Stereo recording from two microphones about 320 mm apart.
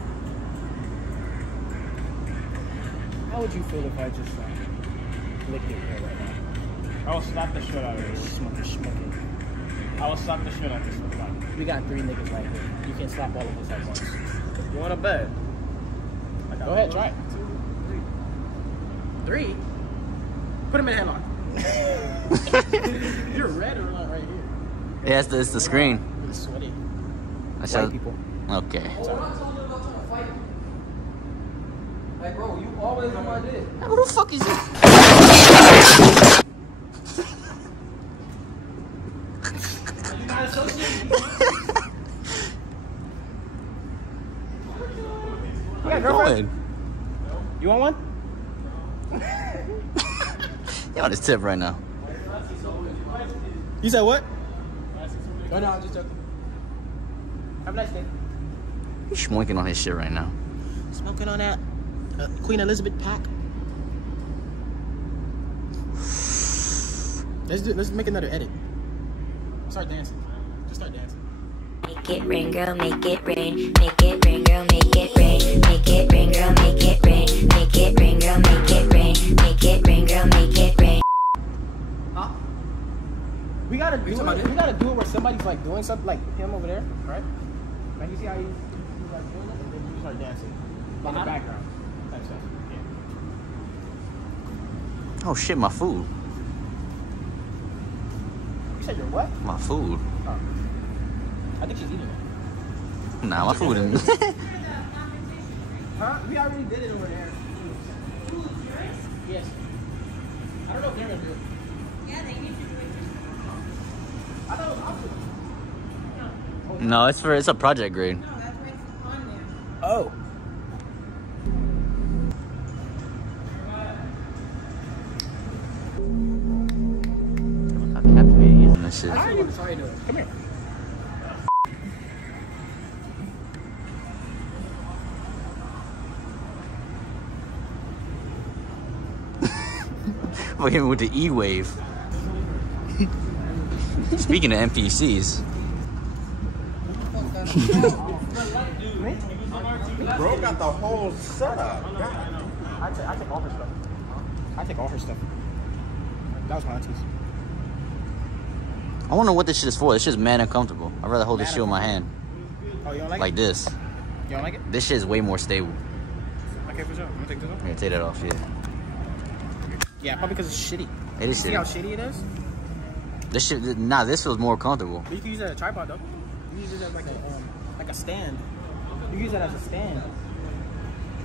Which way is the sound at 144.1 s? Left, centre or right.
Centre.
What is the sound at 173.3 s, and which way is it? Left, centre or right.
Speech, centre.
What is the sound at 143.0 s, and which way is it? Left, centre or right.
Speech, left.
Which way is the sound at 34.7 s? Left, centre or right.
Centre.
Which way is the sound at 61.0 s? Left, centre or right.
Right.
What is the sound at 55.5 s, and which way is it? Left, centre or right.
A man's voice, left.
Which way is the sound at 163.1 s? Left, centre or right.
Centre.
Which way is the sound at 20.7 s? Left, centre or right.
Right.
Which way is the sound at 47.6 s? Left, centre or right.
Right.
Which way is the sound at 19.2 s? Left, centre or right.
Right.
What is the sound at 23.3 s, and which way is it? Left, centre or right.
Music, right.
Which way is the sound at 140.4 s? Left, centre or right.
Centre.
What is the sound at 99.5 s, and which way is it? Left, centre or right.
Speech, centre.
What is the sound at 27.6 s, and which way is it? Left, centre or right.
Speech, centre.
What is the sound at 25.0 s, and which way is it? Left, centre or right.
Speech, centre.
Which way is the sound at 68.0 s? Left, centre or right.
Centre.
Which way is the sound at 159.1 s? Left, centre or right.
Centre.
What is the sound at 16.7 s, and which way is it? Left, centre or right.
Speech, centre.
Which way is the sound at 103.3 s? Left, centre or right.
Centre.